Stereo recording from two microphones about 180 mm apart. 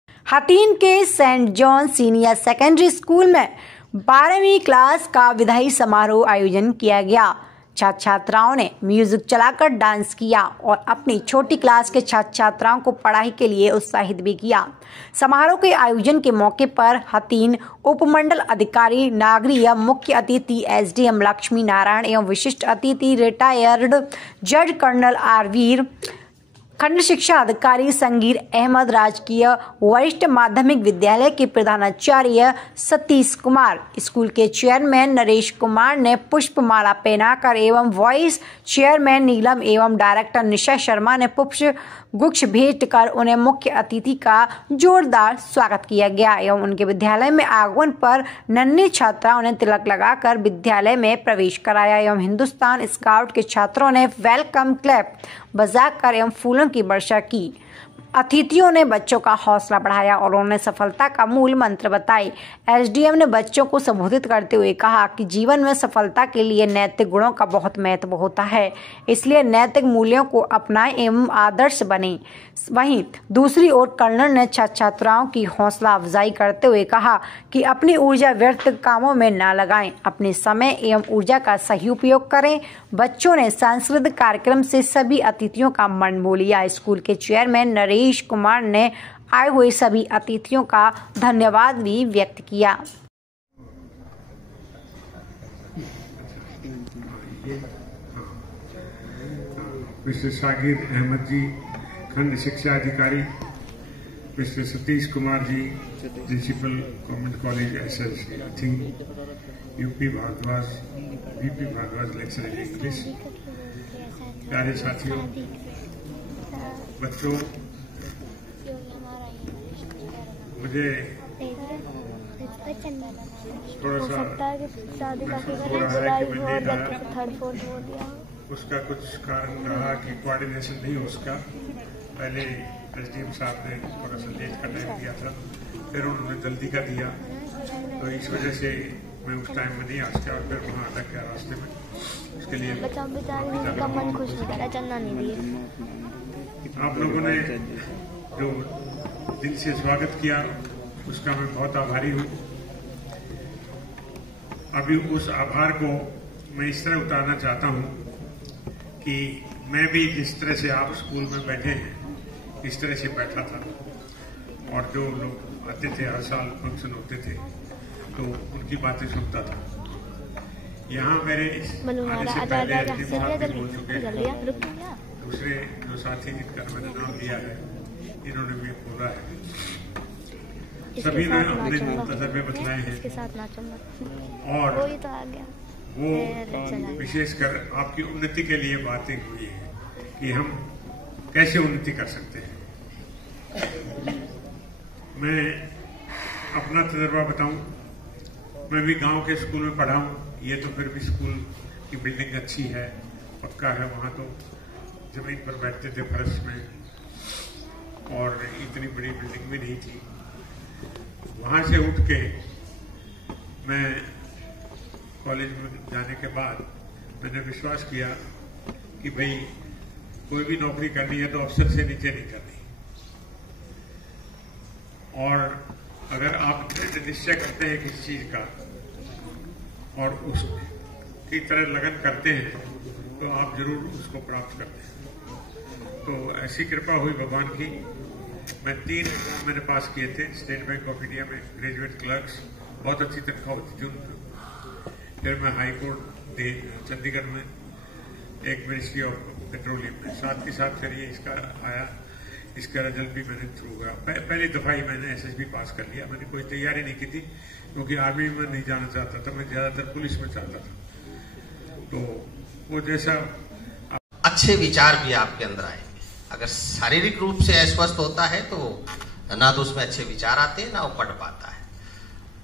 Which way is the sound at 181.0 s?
65° left (ahead or behind).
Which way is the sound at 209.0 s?
60° left (ahead or behind).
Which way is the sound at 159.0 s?
55° left (ahead or behind).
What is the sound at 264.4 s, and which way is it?
A man's voice, 5° left (ahead or behind).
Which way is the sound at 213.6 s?
60° left (ahead or behind).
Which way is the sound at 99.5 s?
40° left (ahead or behind).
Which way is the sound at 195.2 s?
60° left (ahead or behind).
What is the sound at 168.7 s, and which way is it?
A man's voice, 60° left (ahead or behind).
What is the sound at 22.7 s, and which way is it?
A woman's voice, centre (ahead or behind).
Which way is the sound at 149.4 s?
55° left (ahead or behind).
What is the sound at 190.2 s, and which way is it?
A man's voice, 55° left (ahead or behind).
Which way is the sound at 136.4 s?
65° left (ahead or behind).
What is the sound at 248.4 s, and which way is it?
Speech, 60° left (ahead or behind).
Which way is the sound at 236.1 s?
65° left (ahead or behind).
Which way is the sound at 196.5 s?
60° left (ahead or behind).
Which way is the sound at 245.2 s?
60° left (ahead or behind).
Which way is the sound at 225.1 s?
60° left (ahead or behind).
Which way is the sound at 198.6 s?
60° left (ahead or behind).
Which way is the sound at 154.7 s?
60° left (ahead or behind).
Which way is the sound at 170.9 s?
55° left (ahead or behind).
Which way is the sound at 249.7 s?
60° left (ahead or behind).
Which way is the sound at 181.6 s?
55° left (ahead or behind).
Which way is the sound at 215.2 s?
60° left (ahead or behind).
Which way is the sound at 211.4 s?
55° left (ahead or behind).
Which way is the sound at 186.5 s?
50° left (ahead or behind).